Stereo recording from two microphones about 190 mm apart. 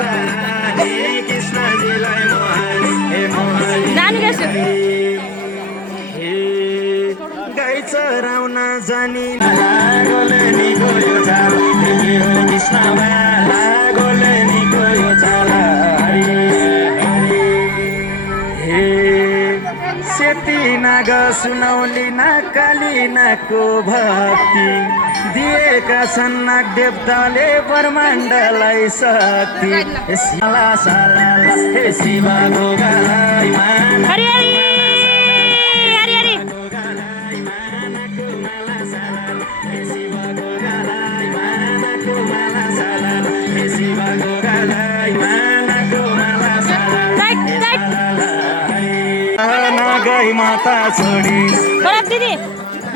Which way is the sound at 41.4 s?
45° left (ahead or behind).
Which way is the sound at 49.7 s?
5° left (ahead or behind).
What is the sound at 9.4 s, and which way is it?
Music, 40° left (ahead or behind).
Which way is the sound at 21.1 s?
45° left (ahead or behind).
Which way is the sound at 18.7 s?
60° left (ahead or behind).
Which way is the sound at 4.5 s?
15° left (ahead or behind).